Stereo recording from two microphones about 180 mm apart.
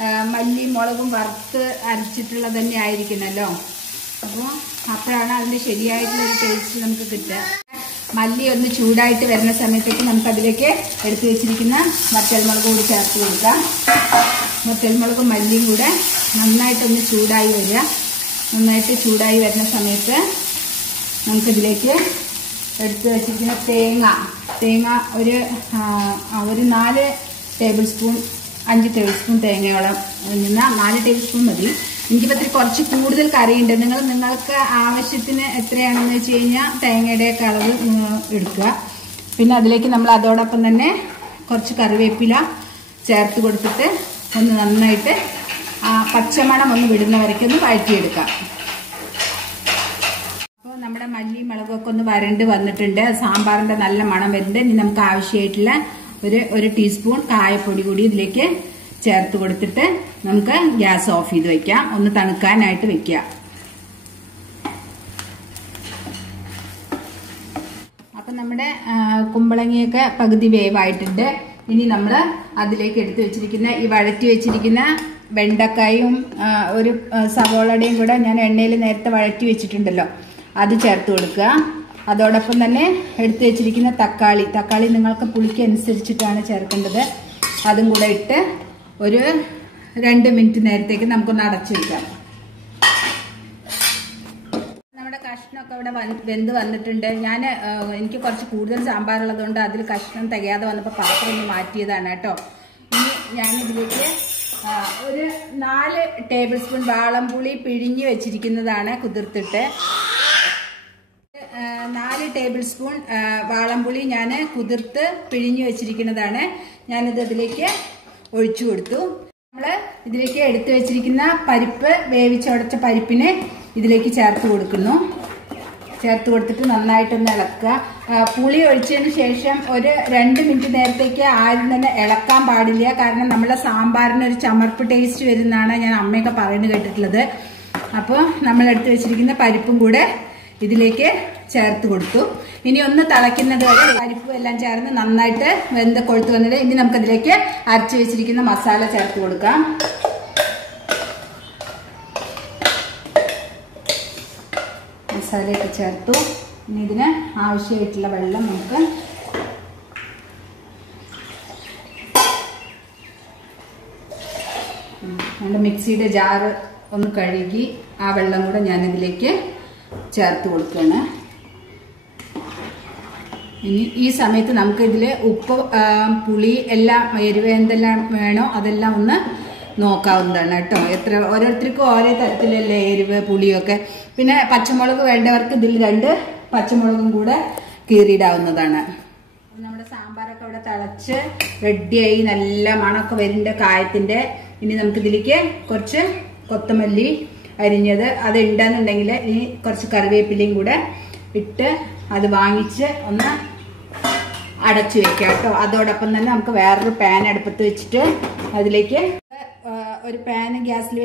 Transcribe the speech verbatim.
മല്ലി മുളകും വറുത്ത് അരച്ചിട്ടുള്ളത് തന്നെ ആയിരിക്കണമല്ലോ. അപ്പോൾ അപ്പോഴാണ് അതിൻ്റെ ശരിയായിട്ടുള്ളൊരു ടേസ്റ്റ് നമുക്ക് കിട്ടുക. മല്ലി ഒന്ന് ചൂടായിട്ട് വരുന്ന സമയത്തേക്ക് നമുക്കതിലേക്ക് എടുത്തു വെച്ചിരിക്കുന്ന വറ്റൽമുളക് കൂടി ചേർത്ത് കൊടുക്കാം. വറ്റൽമുളകും മല്ലിയും കൂടെ നന്നായിട്ടൊന്ന് ചൂടായി വരിക. നന്നായിട്ട് ചൂടായി വരുന്ന സമയത്ത് നമുക്കിതിലേക്ക് എടുത്തു വെച്ചിരിക്കുന്ന തേങ്ങ തേങ്ങ ഒരു ഒരു നാല് ടേബിൾ സ്പൂൺ അഞ്ച് ടേബിൾ സ്പൂൺ തേങ്ങയോളം നിന്ന് നാല് ടേബിൾ സ്പൂൺ മതി. എനിക്കിപ്പോൾ ഇത്തിരി കുറച്ച് കൂടുതൽ കറിയുണ്ട്. നിങ്ങൾ നിങ്ങൾക്ക് ആവശ്യത്തിന് എത്രയാണെന്ന് വെച്ച് കഴിഞ്ഞാൽ തേങ്ങയുടെയൊക്കെ അളവ് എടുക്കുക. പിന്നെ അതിലേക്ക് നമ്മൾ അതോടൊപ്പം തന്നെ കുറച്ച് കറിവേപ്പില ചേർത്ത് കൊടുത്തിട്ട് ഒന്ന് നന്നായിട്ട് പച്ചമണം ഒന്ന് വിടുന്ന വരയ്ക്ക് ഒന്ന് വഴറ്റിയെടുക്കാം. അപ്പോൾ നമ്മുടെ മല്ലി മുളകൊക്കെ ഒന്ന് വരണ്ട് വന്നിട്ടുണ്ട്. സാമ്പാറിൻ്റെ നല്ല മണം വരുന്നുണ്ട്. ഇനി നമുക്ക് ആവശ്യമായിട്ടുള്ള ഒരു ഒരു ടീസ്പൂൺ കായപ്പൊടി കൂടി ഇതിലേക്ക് ചേർത്ത് കൊടുത്തിട്ട് നമുക്ക് ഗ്യാസ് ഓഫ് ചെയ്ത് വെക്കാം. ഒന്ന് തണുക്കാനായിട്ട് വെക്കുക. അപ്പം നമ്മുടെ കുമ്പളങ്ങിയൊക്കെ പകുതി വേവായിട്ടുണ്ട്. ഇനി നമ്മൾ അതിലേക്ക് എടുത്ത് വെച്ചിരിക്കുന്ന ഈ വഴറ്റി വെച്ചിരിക്കുന്ന വെണ്ടക്കായും ഒരു സവോളയുടെയും കൂടെ ഞാൻ എണ്ണയിൽ നേരത്തെ വഴറ്റി വെച്ചിട്ടുണ്ടല്ലോ, അത് ചേർത്ത് കൊടുക്കുക. അതോടൊപ്പം തന്നെ എടുത്ത് വെച്ചിരിക്കുന്ന തക്കാളി തക്കാളി നിങ്ങൾക്ക് പുളിക്ക് അനുസരിച്ചിട്ടാണ് ചേർക്കേണ്ടത്. അതും കൂടെ ഇട്ട് ഒരു രണ്ട് മിനിറ്റ് നേരത്തേക്ക് നമുക്കൊന്ന് അടച്ചു വെക്കാം. നമ്മുടെ കഷ്ണമൊക്കെ ഇവിടെ വെന്ത് വന്നിട്ടുണ്ട്. ഞാൻ എനിക്ക് കുറച്ച് കൂടുതൽ സാമ്പാറുള്ളതുകൊണ്ട് അതിൽ കഷ്ണം തികയാതെ വന്നപ്പോൾ പാത്രം ഒന്ന് മാറ്റിയതാണ് കേട്ടോ. ഇനി ഞാനിതിലേക്ക് ഒരു നാല് ടേബിൾ സ്പൂൺ വാളംപുളി പിഴിഞ്ഞ് വെച്ചിരിക്കുന്നതാണ് കുതിർത്തിട്ട്. നാല് ടേബിൾ സ്പൂൺ വാളംപുളി ഞാൻ കുതിർത്ത് പിഴിഞ്ഞ് വെച്ചിരിക്കുന്നതാണ്. ഞാനിത് ഇതിലേക്ക് ഒഴിച്ചു കൊടുത്തു. നമ്മൾ ഇതിലേക്ക് എടുത്തു വെച്ചിരിക്കുന്ന പരിപ്പ് വേവിച്ചുടച്ച പരിപ്പിനെ ഇതിലേക്ക് ചേർത്ത് കൊടുക്കുന്നു. ചേർത്ത് കൊടുത്തിട്ട് നന്നായിട്ടൊന്ന് ഇളക്കുക. പുളി ഒഴിച്ചതിന് ശേഷം ഒരു രണ്ട് മിനിറ്റ് നേരത്തേക്ക് ആരും തന്നെ ഇളക്കാൻ പാടില്ല. കാരണം നമ്മുടെ സാമ്പാറിന് ഒരു ചമർപ്പ് ടേസ്റ്റ് വരുന്നതാണ് ഞാൻ അമ്മയൊക്കെ പറയുന്നത് കേട്ടിട്ടുള്ളത്. അപ്പോൾ നമ്മൾ എടുത്തു വെച്ചിരിക്കുന്ന പരിപ്പും കൂടെ ഇതിലേക്ക് ചേർത്ത് കൊടുത്തു. ഇനി ഒന്ന് തിളയ്ക്കുന്നത് വരെ പരിപ്പും എല്ലാം ചേർന്ന് നന്നായിട്ട് വെന്ത് കൊഴുത്ത് വന്നത്. ഇനി നമുക്കതിലേക്ക് അരച്ചു വെച്ചിരിക്കുന്ന മസാല ചേർത്ത് കൊടുക്കാം. മസാലയൊക്കെ ചേർത്തു. ഇനി ഇതിന് ആവശ്യമായിട്ടുള്ള വെള്ളം നമുക്ക് നമ്മുടെ മിക്സിയുടെ ജാറ് ഒന്ന് കഴുകി ആ വെള്ളം കൂടെ ഞാനിതിലേക്ക് ചേർത്ത് കൊടുക്കുകയാണ്. ഇനി ഈ സമയത്ത് നമുക്ക് ഇതിൽ ഉപ്പ് പുളി എല്ലാം എരിവ് എന്തെല്ലാം വേണോ അതെല്ലാം ഒന്ന് നോക്കാവുന്നതാണ് കേട്ടോ. എത്ര ഓരോരുത്തർക്കും ഓരോ തരത്തിലല്ലേ എരിവ് പുളിയൊക്കെ. പിന്നെ പച്ചമുളക് വേണ്ടവർക്ക് ഇതിൽ രണ്ട് പച്ചമുളകും കൂടെ കീറിയിടാവുന്നതാണ്. നമ്മുടെ സാമ്പാറൊക്കെ ഇവിടെ തിളച്ച് റെഡിയായി നല്ല മണമൊക്കെ വരുന്നുണ്ട് കായത്തിൻ്റെ. ഇനി നമുക്കിതിലേക്ക് കുറച്ച് കൊത്തമല്ലി അരിഞ്ഞത് അത് ഉണ്ടെന്നുണ്ടെങ്കിൽ ഇനി കുറച്ച് കറിവേപ്പിലയും കൂടെ ഇട്ട് അത് വാങ്ങിച്ച് ഒന്ന് അടച്ചു വെക്കാം കേട്ടോ. അതോടൊപ്പം തന്നെ നമുക്ക് വേറൊരു പാൻ അടുപ്പത്ത് വെച്ചിട്ട് അതിലേക്ക് ഒരു പാൻ ഗ്യാസിൽ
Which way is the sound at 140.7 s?
65° right (ahead or behind).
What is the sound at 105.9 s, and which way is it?
A woman's voice, 65° right (ahead or behind).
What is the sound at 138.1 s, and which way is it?
A woman's voice, 65° right (ahead or behind).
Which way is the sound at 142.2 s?
60° right (ahead or behind).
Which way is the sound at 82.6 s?
40° right (ahead or behind).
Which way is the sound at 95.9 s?
55° right (ahead or behind).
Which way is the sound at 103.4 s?
65° right (ahead or behind).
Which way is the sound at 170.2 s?
55° right (ahead or behind).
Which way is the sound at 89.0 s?
55° right (ahead or behind).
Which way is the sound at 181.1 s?
65° right (ahead or behind).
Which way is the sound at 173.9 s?
60° right (ahead or behind).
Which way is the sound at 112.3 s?
55° right (ahead or behind).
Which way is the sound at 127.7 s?
50° right (ahead or behind).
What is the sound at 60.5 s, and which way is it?
A woman's voice, 50° right (ahead or behind).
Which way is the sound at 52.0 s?
50° right (ahead or behind).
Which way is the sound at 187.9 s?
55° right (ahead or behind).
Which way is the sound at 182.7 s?
60° right (ahead or behind).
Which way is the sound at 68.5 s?
50° right (ahead or behind).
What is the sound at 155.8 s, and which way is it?
Speech, 50° right (ahead or behind).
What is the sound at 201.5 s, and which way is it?
A woman's voice, 45° right (ahead or behind).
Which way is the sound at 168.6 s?
65° right (ahead or behind).